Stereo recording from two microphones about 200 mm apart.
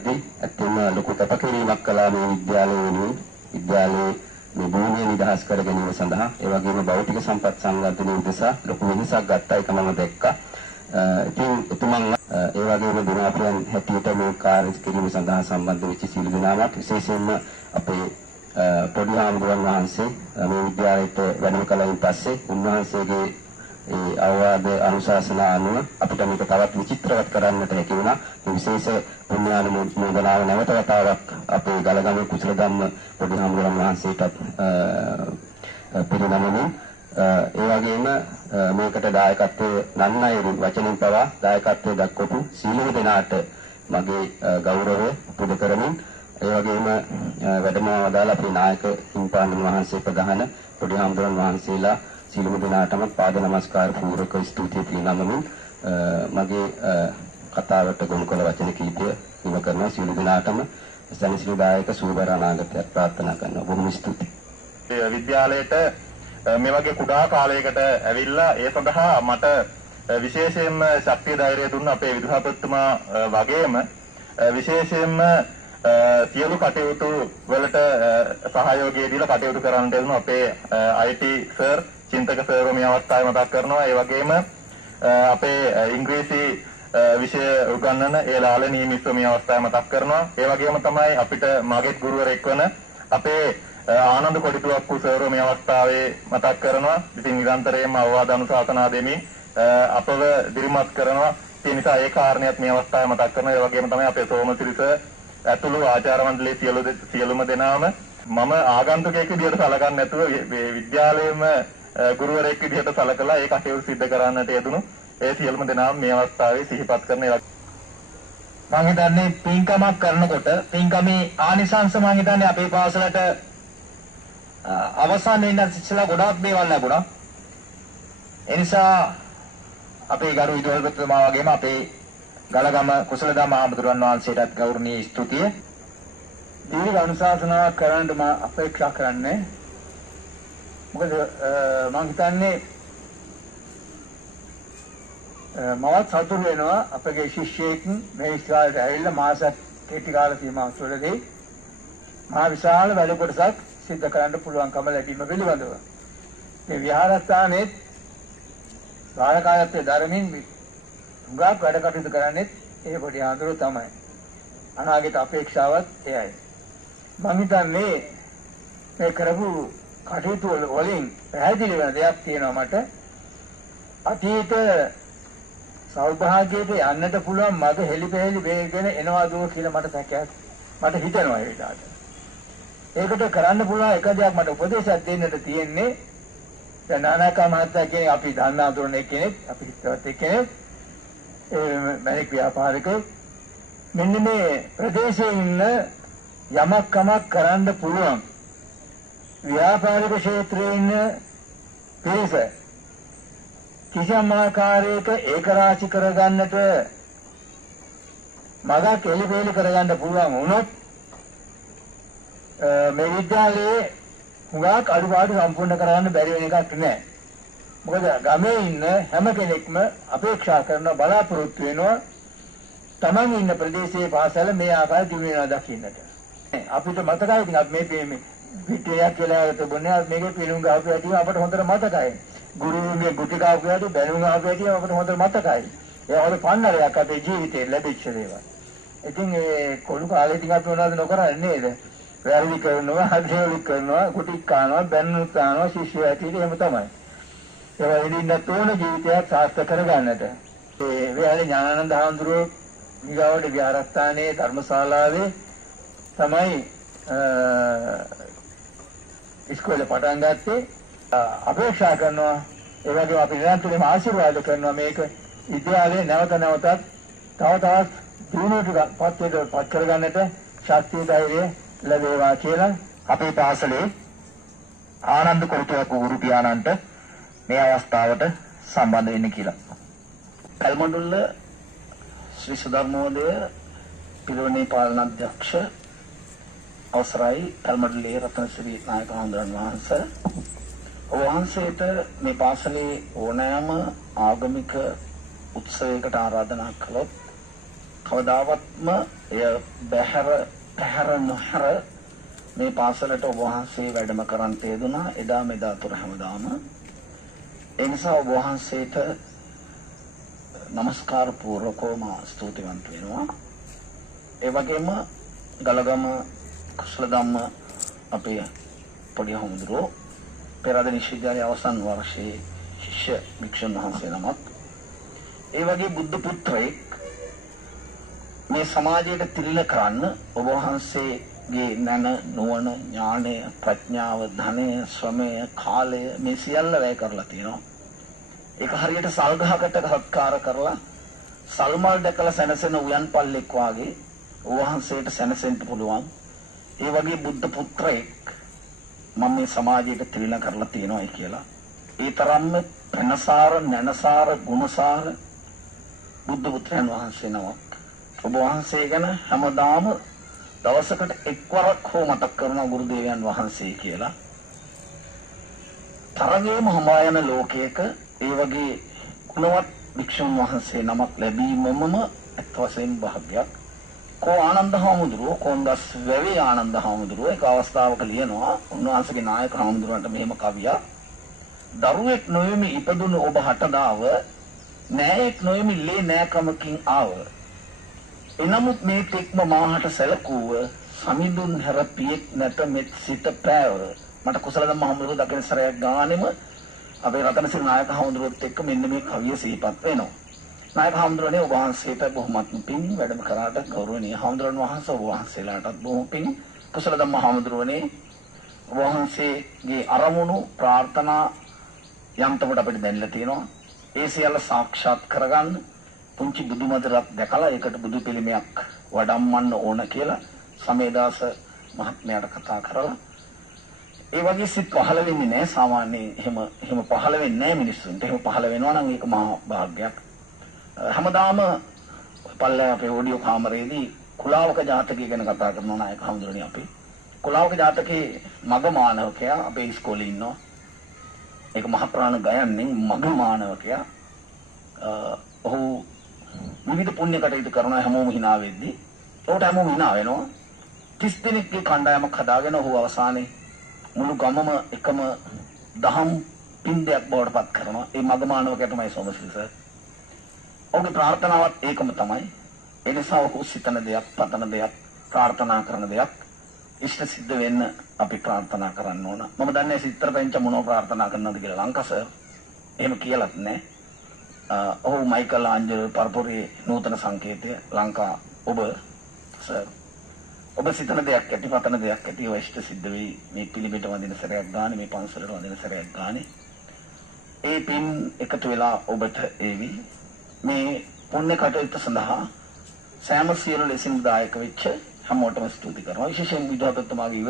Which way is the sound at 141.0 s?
20° right (ahead or behind).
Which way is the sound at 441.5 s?
25° right (ahead or behind).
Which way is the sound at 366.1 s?
25° right (ahead or behind).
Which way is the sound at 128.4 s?
25° right (ahead or behind).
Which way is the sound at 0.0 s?
20° right (ahead or behind).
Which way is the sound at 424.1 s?
25° right (ahead or behind).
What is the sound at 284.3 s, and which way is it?
Speech, 25° right (ahead or behind).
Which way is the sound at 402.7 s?
25° right (ahead or behind).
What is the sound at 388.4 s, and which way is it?
A man's voice, 25° right (ahead or behind).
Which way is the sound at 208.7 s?
20° right (ahead or behind).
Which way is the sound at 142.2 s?
20° right (ahead or behind).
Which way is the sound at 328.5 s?
25° right (ahead or behind).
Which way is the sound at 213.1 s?
20° right (ahead or behind).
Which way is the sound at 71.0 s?
20° right (ahead or behind).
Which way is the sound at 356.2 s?
25° right (ahead or behind).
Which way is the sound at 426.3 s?
25° right (ahead or behind).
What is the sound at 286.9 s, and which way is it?
Speech, 25° right (ahead or behind).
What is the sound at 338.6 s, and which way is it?
Speech, 25° right (ahead or behind).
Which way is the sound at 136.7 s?
20° right (ahead or behind).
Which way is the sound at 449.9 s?
25° right (ahead or behind).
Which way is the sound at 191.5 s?
20° right (ahead or behind).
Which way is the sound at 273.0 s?
10° right (ahead or behind).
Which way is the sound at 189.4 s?
20° right (ahead or behind).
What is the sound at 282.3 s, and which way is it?
A man's voice, 25° right (ahead or behind).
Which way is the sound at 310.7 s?
25° right (ahead or behind).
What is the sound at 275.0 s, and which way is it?
A man's voice, 10° right (ahead or behind).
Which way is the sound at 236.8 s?
25° right (ahead or behind).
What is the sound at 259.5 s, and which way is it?
A man's voice, 25° right (ahead or behind).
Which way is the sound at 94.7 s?
20° right (ahead or behind).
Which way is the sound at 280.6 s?
25° right (ahead or behind).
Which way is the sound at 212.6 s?
25° right (ahead or behind).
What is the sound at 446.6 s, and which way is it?
A man's voice, 25° right (ahead or behind).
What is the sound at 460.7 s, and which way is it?
Speech, 25° right (ahead or behind).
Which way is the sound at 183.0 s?
20° right (ahead or behind).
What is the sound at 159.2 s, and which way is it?
Speech, 20° right (ahead or behind).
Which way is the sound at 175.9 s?
20° right (ahead or behind).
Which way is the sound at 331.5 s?
25° right (ahead or behind).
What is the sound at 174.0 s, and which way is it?
Speech, 20° right (ahead or behind).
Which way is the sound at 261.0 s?
25° right (ahead or behind).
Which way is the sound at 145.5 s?
20° right (ahead or behind).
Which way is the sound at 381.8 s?
25° right (ahead or behind).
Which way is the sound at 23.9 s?
25° right (ahead or behind).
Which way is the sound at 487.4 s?
25° right (ahead or behind).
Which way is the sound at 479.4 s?
25° right (ahead or behind).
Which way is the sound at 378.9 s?
25° right (ahead or behind).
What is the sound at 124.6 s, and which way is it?
A man's voice, 20° right (ahead or behind).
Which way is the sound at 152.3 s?
20° right (ahead or behind).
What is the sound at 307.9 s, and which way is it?
Speech, 25° right (ahead or behind).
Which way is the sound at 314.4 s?
25° right (ahead or behind).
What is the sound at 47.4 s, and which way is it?
A man's voice, 25° right (ahead or behind).